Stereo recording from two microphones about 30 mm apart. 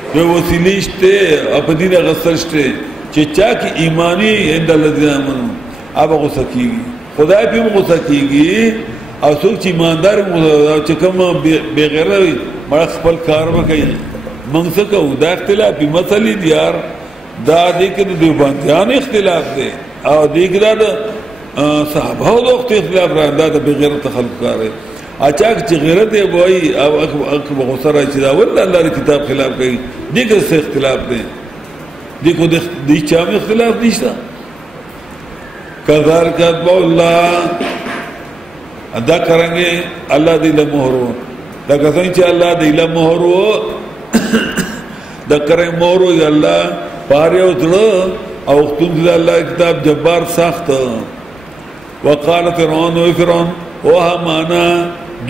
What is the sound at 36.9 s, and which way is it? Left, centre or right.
Mantra, centre.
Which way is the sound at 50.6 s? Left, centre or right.
Right.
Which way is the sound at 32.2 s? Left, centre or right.
Centre.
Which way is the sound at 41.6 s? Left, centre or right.
Centre.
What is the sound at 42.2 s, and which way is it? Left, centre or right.
A man's voice, centre.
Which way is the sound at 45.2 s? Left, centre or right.
Centre.